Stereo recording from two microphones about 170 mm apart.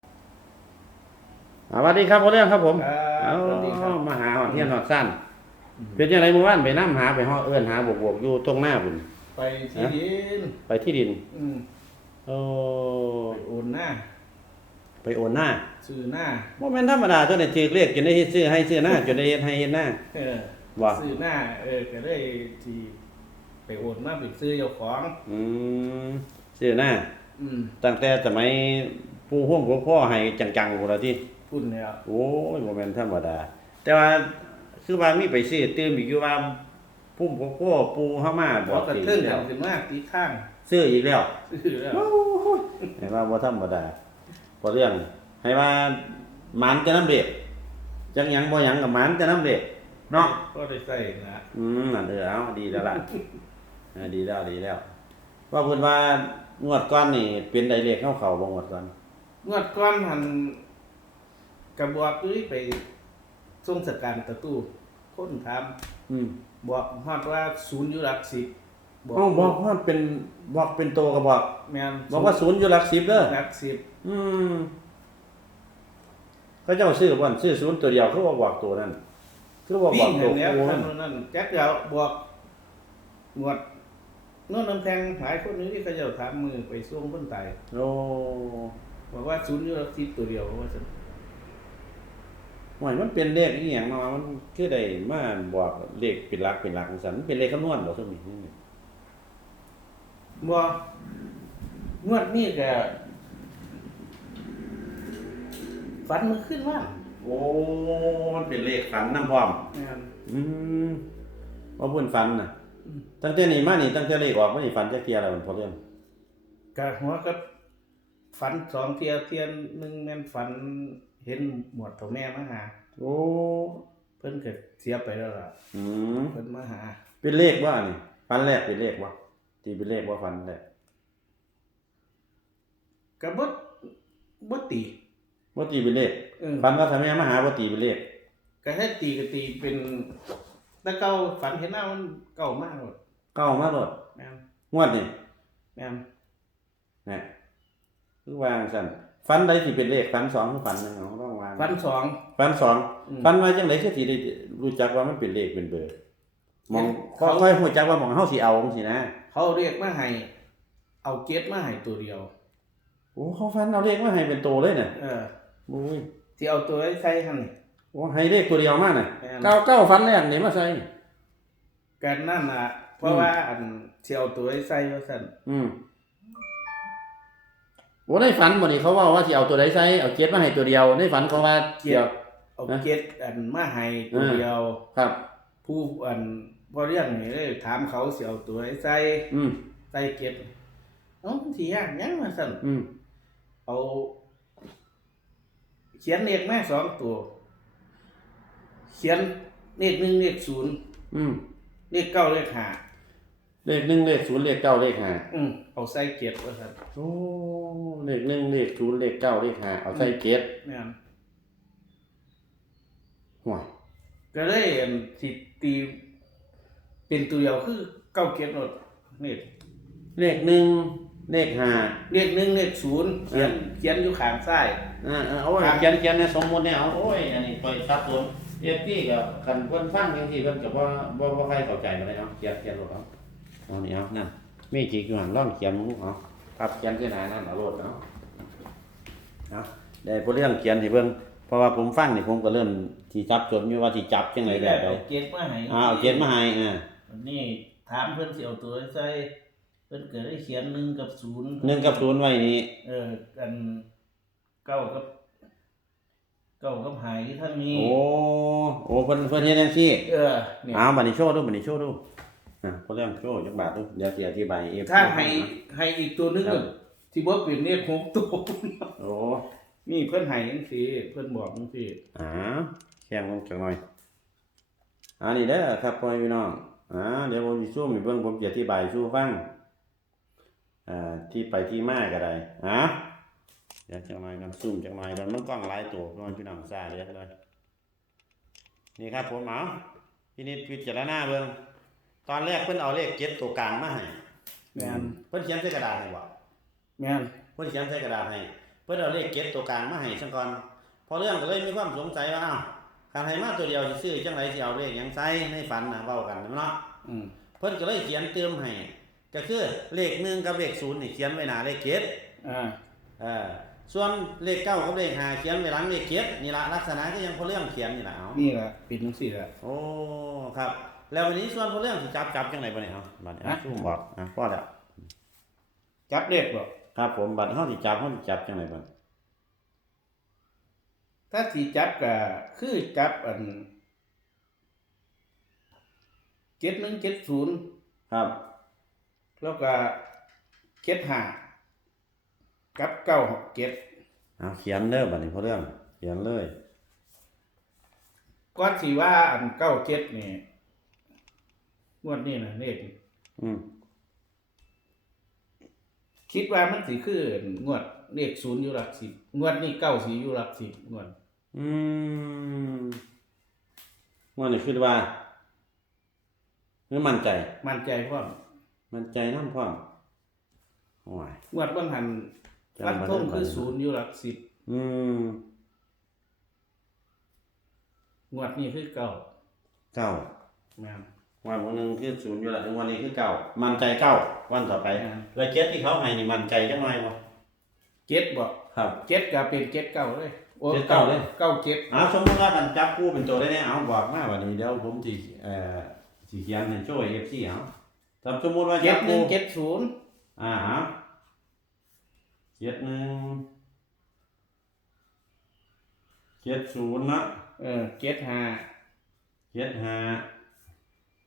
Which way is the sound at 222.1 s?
15° left (ahead or behind).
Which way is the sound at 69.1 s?
25° right (ahead or behind).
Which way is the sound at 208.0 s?
25° right (ahead or behind).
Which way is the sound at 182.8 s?
20° left (ahead or behind).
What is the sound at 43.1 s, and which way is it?
Speech, 20° right (ahead or behind).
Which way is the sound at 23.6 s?
20° left (ahead or behind).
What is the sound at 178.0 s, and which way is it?
Speech, 25° right (ahead or behind).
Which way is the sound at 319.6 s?
20° right (ahead or behind).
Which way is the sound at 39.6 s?
20° left (ahead or behind).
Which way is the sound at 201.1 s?
25° right (ahead or behind).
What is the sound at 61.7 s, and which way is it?
Speech, 20° left (ahead or behind).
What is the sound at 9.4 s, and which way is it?
Speech, 25° left (ahead or behind).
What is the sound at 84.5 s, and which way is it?
A man's voice, 20° left (ahead or behind).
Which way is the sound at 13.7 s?
20° left (ahead or behind).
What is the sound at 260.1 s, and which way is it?
Speech, 20° left (ahead or behind).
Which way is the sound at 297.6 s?
20° right (ahead or behind).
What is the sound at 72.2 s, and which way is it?
Speech, 25° right (ahead or behind).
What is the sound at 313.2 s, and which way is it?
A man's voice, 25° right (ahead or behind).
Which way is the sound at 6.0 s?
10° left (ahead or behind).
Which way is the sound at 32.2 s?
5° left (ahead or behind).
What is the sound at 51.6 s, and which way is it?
Speech, 15° right (ahead or behind).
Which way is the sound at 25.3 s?
5° left (ahead or behind).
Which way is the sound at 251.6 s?
40° right (ahead or behind).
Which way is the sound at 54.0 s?
15° right (ahead or behind).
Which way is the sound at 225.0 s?
20° right (ahead or behind).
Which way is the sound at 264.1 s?
15° right (ahead or behind).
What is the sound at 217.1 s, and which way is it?
A man's voice, 20° left (ahead or behind).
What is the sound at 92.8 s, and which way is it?
Speech, 25° right (ahead or behind).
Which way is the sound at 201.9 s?
20° left (ahead or behind).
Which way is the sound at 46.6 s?
30° right (ahead or behind).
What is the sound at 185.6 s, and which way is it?
Speech, 15° left (ahead or behind).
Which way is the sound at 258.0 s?
40° right (ahead or behind).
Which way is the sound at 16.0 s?
20° left (ahead or behind).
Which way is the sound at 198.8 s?
15° left (ahead or behind).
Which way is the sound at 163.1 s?
30° right (ahead or behind).